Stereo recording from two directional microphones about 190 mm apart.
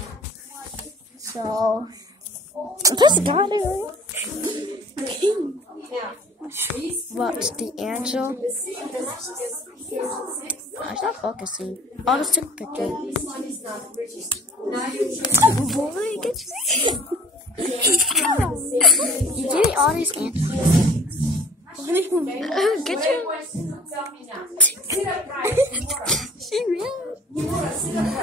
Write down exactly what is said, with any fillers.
So, I just got it. Watch the angel. Oh, it's not focusing. I'll just take a picture. Oh boy, get you. You give me all these angels. Get you. She real.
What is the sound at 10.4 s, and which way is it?
A woman's voice, 5° right (ahead or behind).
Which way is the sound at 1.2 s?
20° right (ahead or behind).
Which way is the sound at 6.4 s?
10° right (ahead or behind).